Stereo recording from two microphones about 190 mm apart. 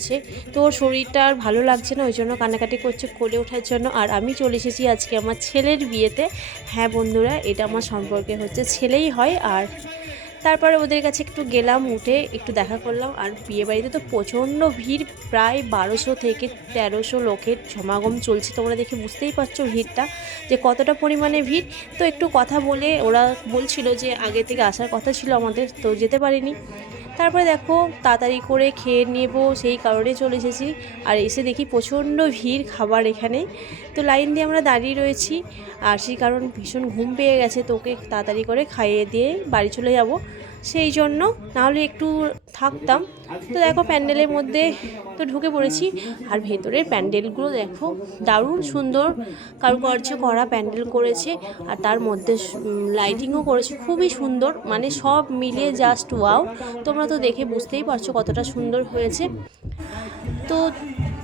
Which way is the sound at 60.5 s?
30° right (ahead or behind).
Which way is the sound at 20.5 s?
35° right (ahead or behind).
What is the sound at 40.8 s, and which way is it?
A woman's voice, 35° right (ahead or behind).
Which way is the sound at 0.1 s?
30° right (ahead or behind).